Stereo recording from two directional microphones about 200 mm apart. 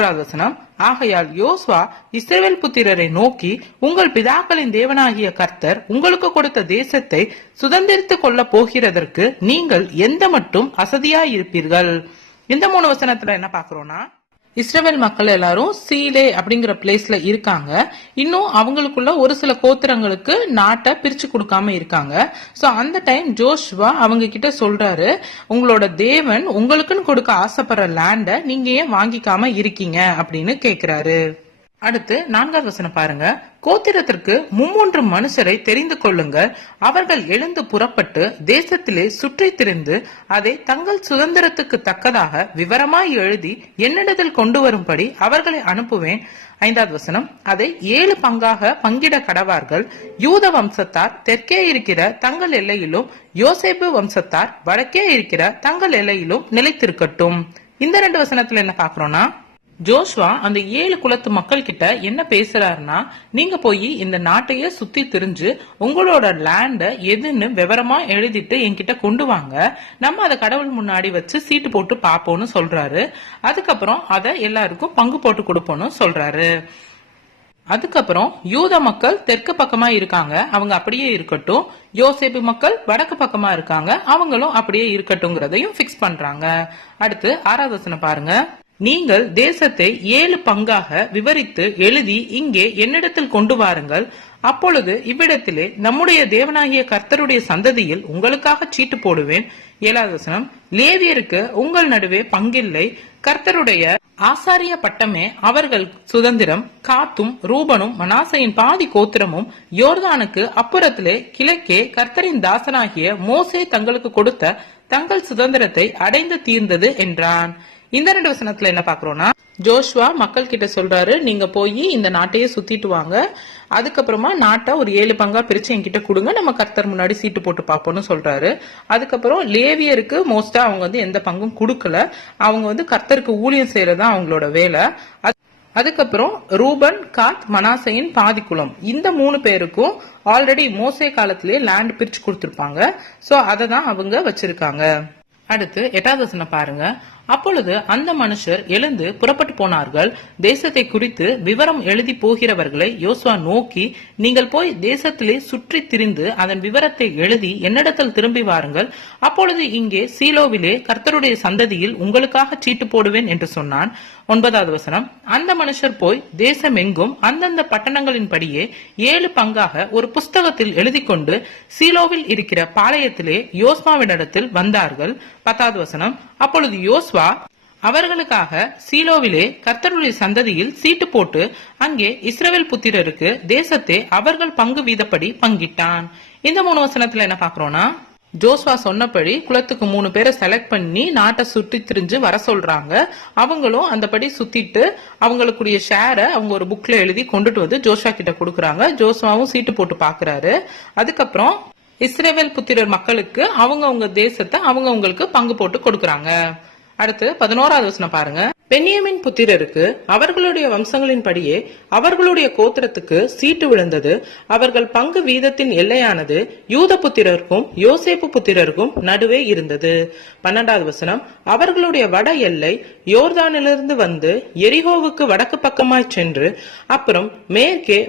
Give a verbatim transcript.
வசனம், ஆகையால் யோசுவா இஸ்ரவேல் புத்திரரை நோக்கி, உங்கள் பிதாக்களின் தேவனாகிய கர்த்தர் உங்களுக்கு கொடுத்த தேசத்தை சுதந்திரித்துக் கொள்ள போகிறதற்கு நீங்கள் எந்த மட்டும் அசதியாயிருப்பீர்கள். இந்த மூணு வசனத்துல என்ன பாக்குறோம்னா, இஸ்ரவேல் மக்கள் எல்லாரும் சீலே அப்படிங்கிற பிளேஸ்ல இருக்காங்க. இன்னும் அவங்களுக்குள்ள ஒரு சில கோத்திரங்களுக்கு நாட்டை பிரிச்சு கொடுக்காம இருக்காங்க. சோ அந்த டைம் ஜோஷுவா அவங்க கிட்ட சொல்றாரு, உங்களோட தேவன் உங்களுக்குன்னு கொடுக்க ஆசைப்படுற லேண்ட நீங்க ஏன் வாங்கிக்காம இருக்கீங்க அப்படின்னு கேக்குறாரு. அடுத்து நான்காவது வசனம் பாருங்க. கோத்திரத்திற்கு மும்மூன்று மனுஷரை தெரிந்து கொள்ளுங்கள், அவர்கள் எழுந்து புறப்பட்டு தேசத்திலே சுற்றி திரிந்து அதை தங்கள் சுதந்திரத்துக்கு தக்கதாக விவரமாய் எழுதி என்னிடத்தில் கொண்டு வரும்படி அவர்களை அனுப்புவேன். ஐந்தாவது வசனம், அதை ஏழு பங்காக பங்கிட கடவார்கள். யூத வம்சத்தார் தெற்கே இருக்கிற தங்கள் எல்லையிலும் யோசேப்பு வம்சத்தார் வடக்கே இருக்கிற தங்கள் எல்லையிலும் நிலைத்திருக்கட்டும். இந்த ரெண்டு வசனத்துல என்ன பாக்குறோம்னா, ஜோஷுவா அந்த ஏழு குலத்து மக்கள் கிட்ட என்ன பேசுறாருன்னா, நீங்க போய் இந்த நாட்டைய சுத்தி திரிஞ்சு உங்களோட லேண்ட எதுன்னு விவரமா எழுதிட்டு என்கிட்ட கொண்டு வாங்க, நம்ம அதை கடவுள் முன்னாடி வச்சு சீட்டு போட்டு பாப்போம்னு சொல்றாரு. அதுக்கப்புறம் அதை எல்லாருக்கும் பங்கு போட்டு கொடுப்போம்னு சொல்றாரு. அதுக்கப்புறம் யூத மக்கள் தெற்கு பக்கமா இருக்காங்க, அவங்க அப்படியே இருக்கட்டும். யோசேப்பு மக்கள் வடக்கு பக்கமா இருக்காங்க, அவங்களும் அப்படியே இருக்கட்டும்ங்கிறதையும் பிக்ஸ் பண்றாங்க. அடுத்து ஆறாவது வசனம் பாருங்க. நீங்கள் தேசத்தை ஏழு பங்காக விவரித்து எழுதி இங்கே என்னிடத்தில் கொண்டு வாருங்கள். அப்பொழுது இவ்விடத்திலே நம்முடைய தேவனாகிய கர்த்தருடைய சந்ததியில் உங்களுக்காக சீட்டு போடுவேன். ஏழாவது வசனம், லேவியருக்கு உங்கள் நடுவே பங்கில்லை, கர்த்தருடைய ஆசாரிய பட்டமே அவர்கள் சுதந்திரம். காத்தும் ரூபனும் மனாசையின் பாதி கோத்திரமும் யோர்தானுக்கு அப்புறத்திலே கிழக்கே கர்த்தரின் தாசனாகிய மோசே தங்களுக்கு கொடுத்த தங்கள் சுதந்திரத்தை அடைந்து தீர்ந்தது என்றான். இந்த ரெண்டு வசனத்துல என்ன பாக்குறோம்னா, ஜோஷுவா மக்கள் கிட்ட சொல்றாரு, நீங்க போய் இந்த நாட்டையே சுத்திட்டு வாங்க, அதுக்கப்புறமா நாட்டை ஒரு ஏழு பங்கா பிரிச்சு என்கிட்ட கொடுங்க, நம்ம கர்த்தர் முன்னாடி சீட்டு போட்டு பாப்போம்னு சொல்றாரு. அதுக்கப்புறம் லேவியருக்கு மோஸ்டா அவங்க வந்து எந்த பங்கும் கொடுக்கல, அவங்க வந்து கர்த்தருக்கு ஊழியம் செய்யறதா அவங்களோட வேலை. அதுக்கப்புறம் ரூபன், காத், மனாசையின் பாதி குலம், இந்த மூணு பேருக்கும் ஆல்ரெடி மோசே காலத்திலேயே லேண்ட் பிரிச்சு கொடுத்திருப்பாங்க. சோ அதை தான் அவங்க வச்சிருக்காங்க. அடுத்து எட்டாவது வசனம் பாருங்க. அப்பொழுது அந்த மனுஷர் எழுந்து புறப்பட்டு போனார்கள். தேசத்தை குறித்து விவரம் எழுதி போகிறவர்களை யோசுவா நோக்கி, நீங்கள் போய் தேசத்திலே சுற்றி திரிந்து அதன் விவரத்தை எழுதி என்னிடத்தில் திரும்பி வாருங்கள். அப்பொழுது இங்கே சீலோவிலே கர்த்தருடைய சந்ததியில் உங்களுக்காக சீட்டு போடுவேன் என்று சொன்னான். ஒன்பதாவது வசனம், அந்த மனுஷர் போய் தேசம் எங்கும் அந்தந்த பட்டணங்களின் படியே ஏழு பங்காக ஒரு புஸ்தகத்தில் எழுதி கொண்டு சீலோவில் இருக்கிற பாளையத்திலே யோசுவாவினிடத்தில் வந்தார்கள். பத்தாவது வசனம், அப்பொழுது யோசுவா அவர்களுக்காக சீலோவிலே கர்த்தருடைய சந்ததியில் சீட்டு போட்டு அங்கே இஸ்ரவேல் புத்திரருக்கு தேசத்தை அவர்கள் பங்கு வீதப்படி பங்கிட்டான். இந்த மூணு வசனத்துல என்ன பாக்குறோம்னா, ஜோஸ்வா சொன்னபடி குலத்துக்கு மூணு பேரை செலக்ட் பண்ணி நாட்டை சுற்றி திரிஞ்சு வர சொல்றாங்க. அவங்களும் அந்தபடி சுத்திட்டு அவங்களுக்குரிய ஷேரை அவங்க ஒரு புக்ல எழுதி கொண்டுட்டு வந்து ஜோஸ்வா கிட்ட கொடுக்கறாங்க. ஜோஸ்வாவும் சீட்டு போட்டு பாக்குறாரு. அதுக்கப்புறம் இஸ்ரவேல் புத்திரர் மக்களுக்கு அவங்க அவங்க தேசத்தை அவங்க அவங்களுக்கு பங்கு போட்டு கொடுக்கறாங்க. அடுத்து பதினோராவது வசனம் பாருங்க. பென்யமீன் புத்திரருக்கு அவர்களுடைய வம்சங்களின் படியே அவர்களுடைய கோத்திரத்துக்கு சீட்டு விழுந்தது. அவர்கள் பங்கு வீதத்தின் எல்லையானது யூத புத்திரருக்கும் யோசேப்பு புத்திரருக்கும் நடுவே இருந்தது. பன்னெண்டாவது வசனம், அவர்களுடைய வட எல்லை யோர்தானிலிருந்து வந்து எரிகோவுக்கு வடக்கு பக்கமாய் சென்று அப்புறம் மேற்கே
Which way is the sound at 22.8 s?
25° left (ahead or behind).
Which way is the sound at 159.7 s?
35° left (ahead or behind).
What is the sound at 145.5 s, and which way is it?
A woman's voice, 35° left (ahead or behind).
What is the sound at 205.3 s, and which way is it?
Speech, 25° left (ahead or behind).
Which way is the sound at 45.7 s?
40° left (ahead or behind).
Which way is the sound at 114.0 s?
25° left (ahead or behind).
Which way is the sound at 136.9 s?
20° left (ahead or behind).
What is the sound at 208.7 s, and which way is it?
Speech, 40° left (ahead or behind).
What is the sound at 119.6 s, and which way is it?
Speech, 35° left (ahead or behind).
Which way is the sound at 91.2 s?
30° left (ahead or behind).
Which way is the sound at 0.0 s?
35° left (ahead or behind).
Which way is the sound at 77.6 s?
25° left (ahead or behind).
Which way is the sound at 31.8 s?
40° left (ahead or behind).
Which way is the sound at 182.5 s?
30° left (ahead or behind).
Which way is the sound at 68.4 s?
30° left (ahead or behind).